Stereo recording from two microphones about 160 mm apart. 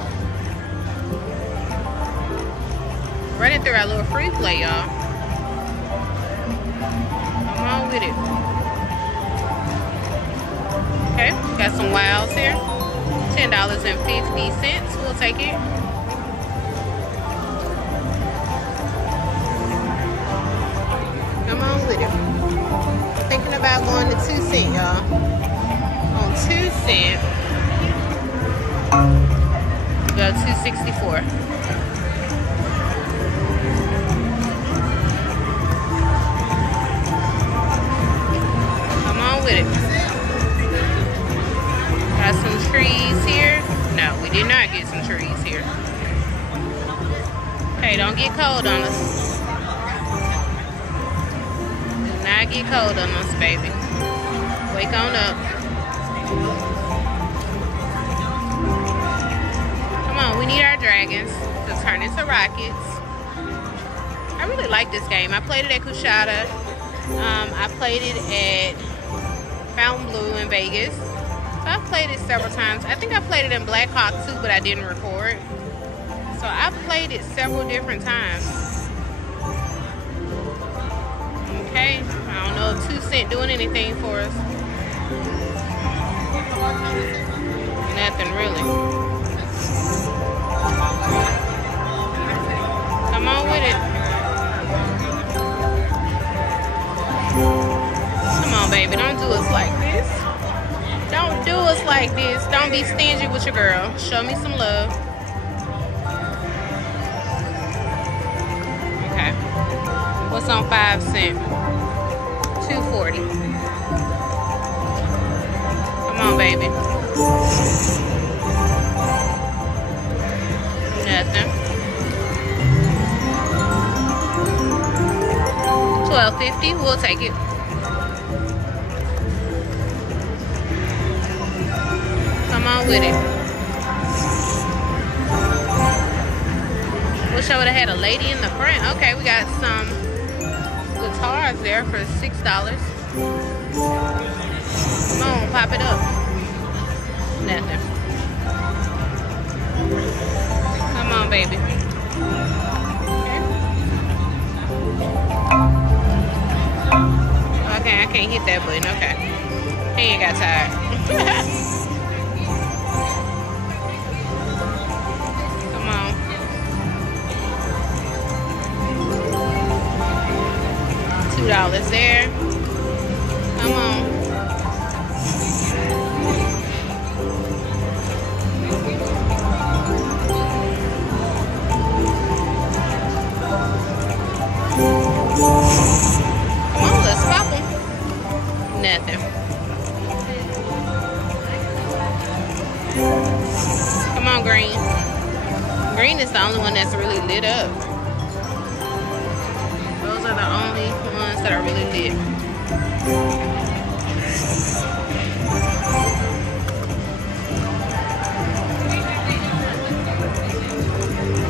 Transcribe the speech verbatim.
Running through our little free play, y'all. Come on with it. Okay, got some wilds here. ten dollars and fifty cents. We'll take it. Come on with it. I'm thinking about going to two cent, y'all. On two cent, go two sixty-four. Come on with it. Got some trees here. No, we did not get some trees here. Hey, don't get cold on us. Do not get cold on us, baby. Wake on up. Come on, we need our dragons to turn into rockets. I really like this game. I played it at Coushatta. Um, I played it at Fontainebleau in Vegas. So I've played it several times. I think I played it in Black Hawk too, but I didn't record. So I've played it several different times. Okay, I don't know if two cent doing anything for us. Nothing really. Come on with it. Come on, baby, don't do us like this. Don't do us like this. Don't be stingy with your girl. Show me some love. Okay. What's on five cent? two forty. Come on, baby. Nothing. twelve fifty. We'll take it. Come on with it. Wish I would have had a lady in the front. Okay, we got some guitars there for six dollars. Come on, pop it up. Nothing. Come on, baby. Okay, okay I can't hit that button. Okay. He ain't got tired. two dollars there. Come on. Come on, let's pop them. Nothing. Come on, green. Green is the only one that's really lit up. Those are the only ones that are really lit.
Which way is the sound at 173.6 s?
5° left (ahead or behind).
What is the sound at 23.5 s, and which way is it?
Music, 20° left (ahead or behind).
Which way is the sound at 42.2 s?
Centre (ahead or behind).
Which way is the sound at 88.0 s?
Centre (ahead or behind).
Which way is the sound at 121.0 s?
Centre (ahead or behind).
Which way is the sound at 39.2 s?
Centre (ahead or behind).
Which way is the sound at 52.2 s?
Centre (ahead or behind).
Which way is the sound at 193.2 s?
80° right.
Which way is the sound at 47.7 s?
Centre (ahead or behind).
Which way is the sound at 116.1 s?
Centre (ahead or behind).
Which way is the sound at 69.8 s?
5° left (ahead or behind).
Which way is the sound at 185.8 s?
80° right.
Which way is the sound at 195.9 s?
10° left (ahead or behind).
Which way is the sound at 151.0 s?
10° left (ahead or behind).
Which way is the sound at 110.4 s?
5° right (ahead or behind).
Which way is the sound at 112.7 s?
5° left (ahead or behind).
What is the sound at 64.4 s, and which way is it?
Speech, 5° left (ahead or behind).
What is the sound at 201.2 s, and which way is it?
Speech, centre (ahead or behind).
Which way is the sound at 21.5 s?
20° left (ahead or behind).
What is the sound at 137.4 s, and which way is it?
Speech, 5° left (ahead or behind).